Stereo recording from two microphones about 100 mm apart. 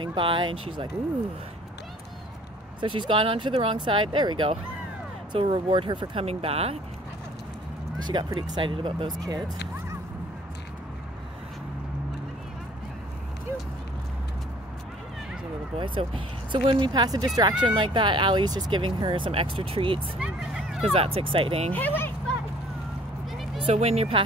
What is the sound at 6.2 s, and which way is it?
Speech, 85° right.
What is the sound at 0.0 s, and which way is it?
Speech, 55° right (ahead or behind).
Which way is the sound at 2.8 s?
50° right (ahead or behind).